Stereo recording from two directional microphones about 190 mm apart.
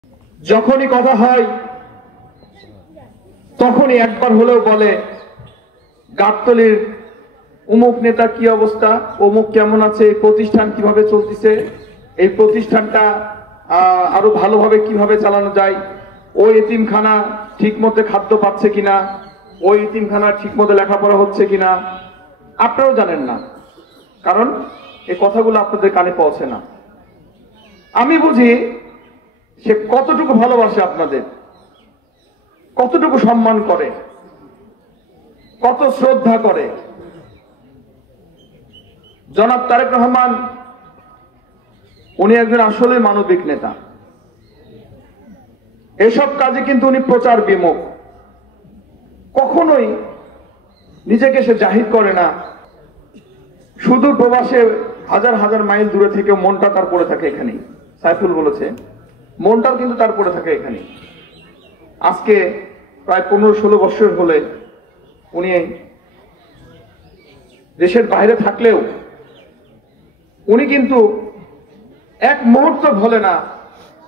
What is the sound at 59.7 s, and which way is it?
A man's voice, 45° left (ahead or behind).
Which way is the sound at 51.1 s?
45° left (ahead or behind).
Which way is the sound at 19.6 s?
45° left (ahead or behind).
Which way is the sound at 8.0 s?
45° left (ahead or behind).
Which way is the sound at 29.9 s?
45° left (ahead or behind).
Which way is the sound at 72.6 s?
45° left (ahead or behind).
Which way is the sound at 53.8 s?
45° left (ahead or behind).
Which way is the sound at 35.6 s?
45° left (ahead or behind).